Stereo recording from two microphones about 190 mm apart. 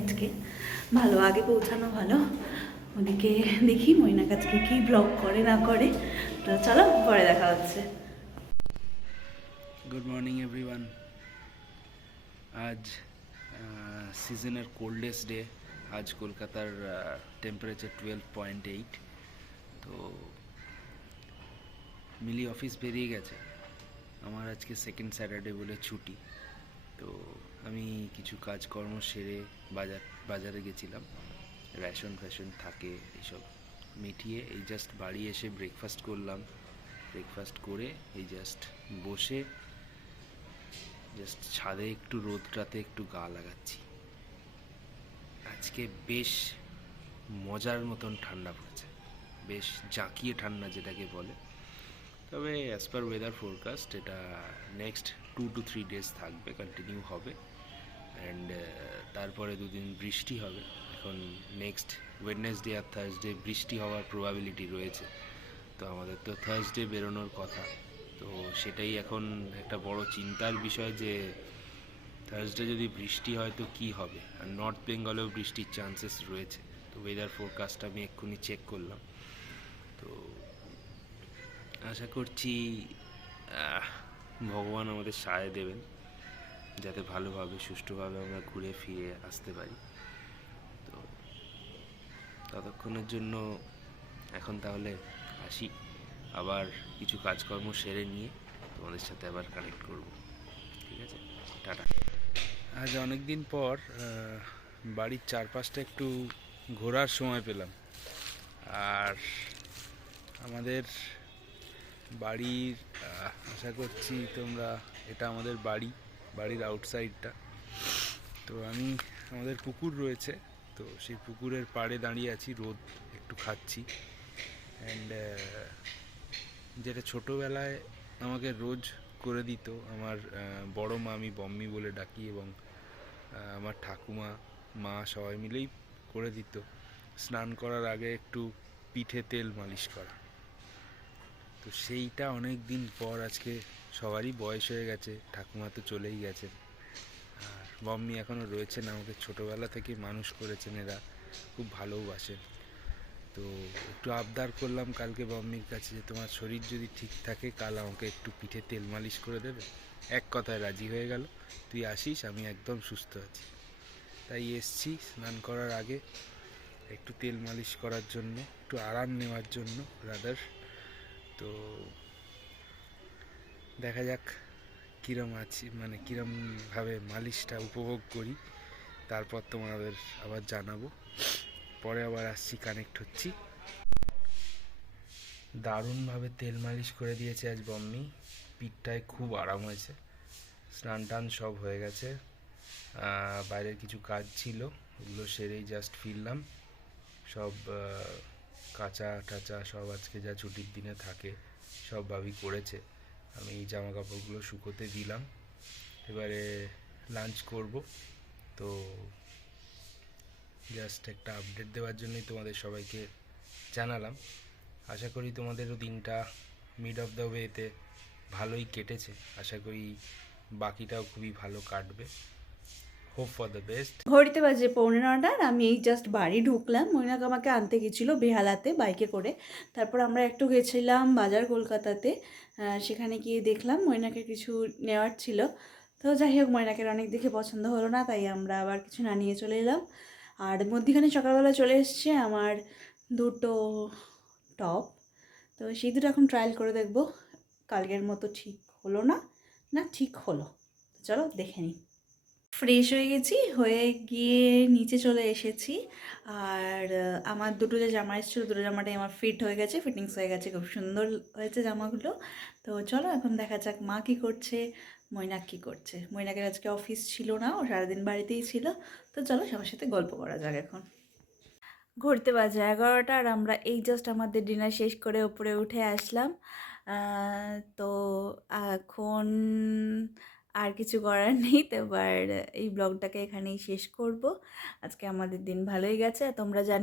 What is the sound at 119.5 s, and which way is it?
Speech, 10° right (ahead or behind).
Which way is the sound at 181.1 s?
5° left (ahead or behind).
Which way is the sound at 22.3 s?
5° left (ahead or behind).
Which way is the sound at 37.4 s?
5° left (ahead or behind).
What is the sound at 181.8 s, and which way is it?
Speech, centre (ahead or behind).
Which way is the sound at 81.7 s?
5° left (ahead or behind).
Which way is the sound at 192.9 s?
Centre (ahead or behind).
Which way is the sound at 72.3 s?
10° left (ahead or behind).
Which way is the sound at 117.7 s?
5° left (ahead or behind).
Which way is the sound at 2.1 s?
5° left (ahead or behind).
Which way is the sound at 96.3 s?
Centre (ahead or behind).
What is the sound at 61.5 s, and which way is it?
Speech, 10° left (ahead or behind).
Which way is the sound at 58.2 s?
5° left (ahead or behind).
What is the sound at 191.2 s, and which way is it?
Speech, 5° left (ahead or behind).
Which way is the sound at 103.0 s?
5° left (ahead or behind).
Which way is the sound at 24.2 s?
5° right (ahead or behind).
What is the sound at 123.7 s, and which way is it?
Speech, 5° left (ahead or behind).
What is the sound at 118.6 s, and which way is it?
Speech, 5° right (ahead or behind).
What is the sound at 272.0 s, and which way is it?
A woman's voice, 10° left (ahead or behind).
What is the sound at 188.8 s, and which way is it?
Speech, 5° left (ahead or behind).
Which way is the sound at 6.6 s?
5° left (ahead or behind).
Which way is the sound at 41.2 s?
5° left (ahead or behind).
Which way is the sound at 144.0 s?
5° right (ahead or behind).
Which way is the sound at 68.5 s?
5° left (ahead or behind).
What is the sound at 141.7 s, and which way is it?
Speech, 10° left (ahead or behind).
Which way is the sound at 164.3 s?
Centre (ahead or behind).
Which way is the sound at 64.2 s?
5° left (ahead or behind).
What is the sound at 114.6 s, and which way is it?
Speech, 15° right (ahead or behind).